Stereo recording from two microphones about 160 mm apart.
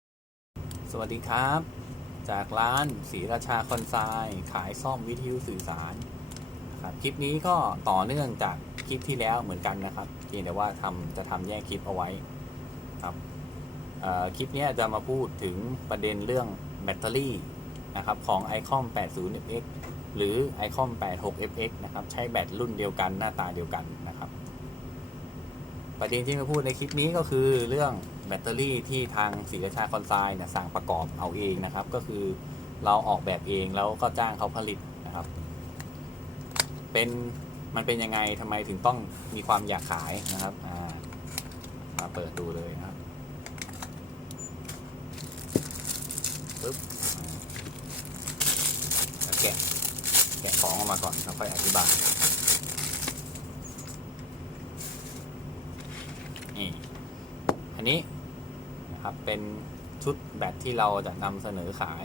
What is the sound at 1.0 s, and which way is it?
Speech, 20° right (ahead or behind).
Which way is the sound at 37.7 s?
25° right (ahead or behind).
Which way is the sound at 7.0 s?
25° right (ahead or behind).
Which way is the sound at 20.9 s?
25° right (ahead or behind).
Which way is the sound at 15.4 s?
25° right (ahead or behind).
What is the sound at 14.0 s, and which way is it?
Speech, 30° right (ahead or behind).